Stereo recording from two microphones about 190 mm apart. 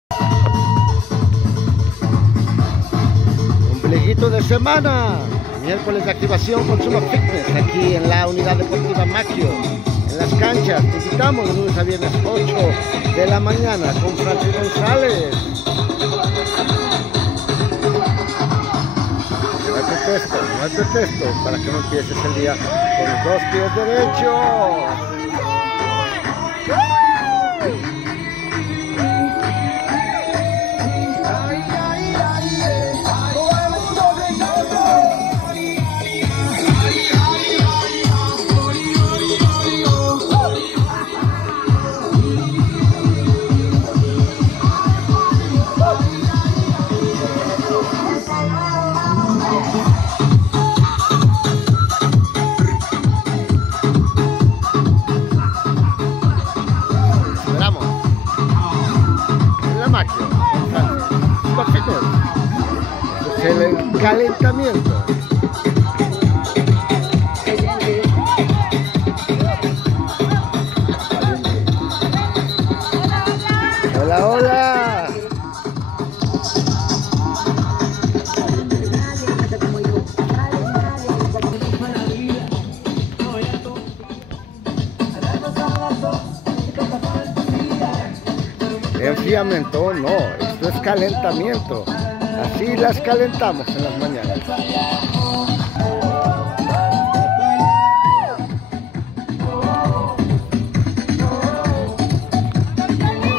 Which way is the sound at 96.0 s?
25° right (ahead or behind).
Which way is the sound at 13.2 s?
30° right (ahead or behind).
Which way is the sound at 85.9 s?
5° left (ahead or behind).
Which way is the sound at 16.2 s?
90° right.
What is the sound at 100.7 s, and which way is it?
Music, 60° right (ahead or behind).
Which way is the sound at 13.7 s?
15° right (ahead or behind).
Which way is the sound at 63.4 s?
5° right (ahead or behind).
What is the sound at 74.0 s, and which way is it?
Music, 30° right (ahead or behind).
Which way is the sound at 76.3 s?
25° right (ahead or behind).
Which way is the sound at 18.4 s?
55° right (ahead or behind).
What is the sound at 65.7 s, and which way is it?
Music, 70° right (ahead or behind).